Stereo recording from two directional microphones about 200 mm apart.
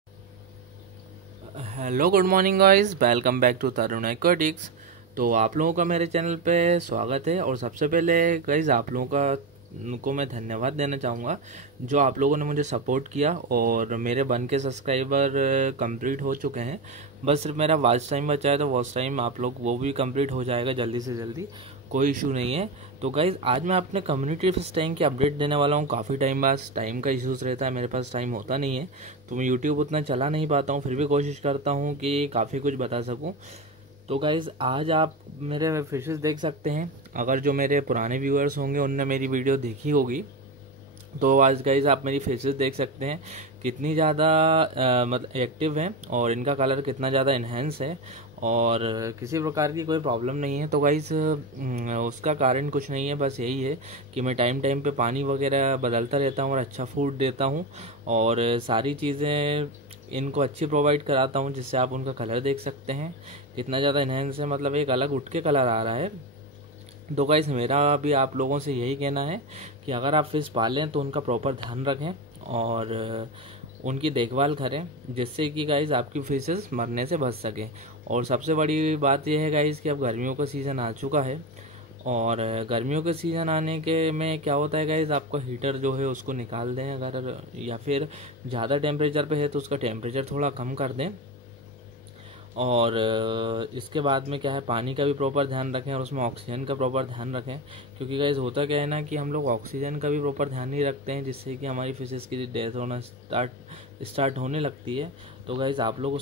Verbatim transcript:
Hello good morning guys, welcome back to Tarun aquatics. तो आप लोगों का मेरे चैनल पे स्वागत है। और सबसे पहले गाइस आप लोगों का को मैं धन्यवाद देना चाहूँगा जो आप लोगों ने मुझे सपोर्ट किया। और मेरे वन के सब्सक्राइबर कंप्लीट हो चुके हैं, बस सिर्फ मेरा वॉच टाइम बचा है, तो वॉच टाइम आप लोग वो भी कंप्लीट हो जाएगा जल्दी से जल्दी, कोई इशू नहीं है। तो गाइज आज मैं अपने कम्युनिटी फिश टैंक की अपडेट देने वाला हूँ। काफ़ी टाइम बाद टाइम का इश्यूज़ रहता है, मेरे पास टाइम होता नहीं है, तो मैं यूट्यूब उतना चला नहीं पाता हूँ, फिर भी कोशिश करता हूँ कि काफ़ी कुछ बता सकूँ। तो गाइज़ आज आप मेरे फिशेस देख सकते हैं। अगर जो मेरे पुराने व्यूअर्स होंगे उनने मेरी वीडियो देखी होगी, तो आज गाइज आप मेरी फेसेस देख सकते हैं कितनी ज़्यादा मतलब एक्टिव है और इनका कलर कितना ज़्यादा इन्हेंस है और किसी प्रकार की कोई प्रॉब्लम नहीं है। तो गाइज उसका कारण कुछ नहीं है, बस यही है कि मैं टाइम टाइम पे पानी वगैरह बदलता रहता हूँ और अच्छा फूड देता हूँ और सारी चीज़ें इनको अच्छी प्रोवाइड कराता हूँ, जिससे आप उनका कलर देख सकते हैं कितना ज़्यादा इन्हेंस है, मतलब एक अलग उठ के कलर आ रहा है। तो गाइस मेरा भी आप लोगों से यही कहना है कि अगर आप फिश पालें तो उनका प्रॉपर ध्यान रखें और उनकी देखभाल करें, जिससे कि गाइस आपकी फिशेस मरने से बच सकें। और सबसे बड़ी बात यह है गाइस कि अब गर्मियों का सीज़न आ चुका है और गर्मियों के सीज़न आने के में क्या होता है गाइस, आपका हीटर जो है उसको निकाल दें अगर, या फिर ज़्यादा टेम्परेचर पे है तो उसका टेम्परेचर थोड़ा कम कर दें। और इसके बाद में क्या है, पानी का भी प्रॉपर ध्यान रखें और उसमें ऑक्सीजन का प्रॉपर ध्यान रखें, क्योंकि गाइस होता क्या है ना कि हम लोग ऑक्सीजन का भी प्रॉपर ध्यान नहीं रखते हैं, जिससे कि हमारी फिशेस की डेथ होना स्टार्ट स्टार्ट होने लगती है। तो गाइस आप लोग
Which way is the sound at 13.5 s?
45° right (ahead or behind).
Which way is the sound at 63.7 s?
25° right (ahead or behind).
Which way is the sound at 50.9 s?
35° right (ahead or behind).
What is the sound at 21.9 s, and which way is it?
Speech, 40° right (ahead or behind).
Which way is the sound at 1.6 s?
35° right (ahead or behind).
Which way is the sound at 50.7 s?
45° right (ahead or behind).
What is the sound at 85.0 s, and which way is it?
Speech, 30° right (ahead or behind).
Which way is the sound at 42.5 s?
30° right (ahead or behind).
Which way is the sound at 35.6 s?
15° right (ahead or behind).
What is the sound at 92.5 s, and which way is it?
Speech, 30° right (ahead or behind).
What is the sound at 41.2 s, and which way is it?
Speech, 40° right (ahead or behind).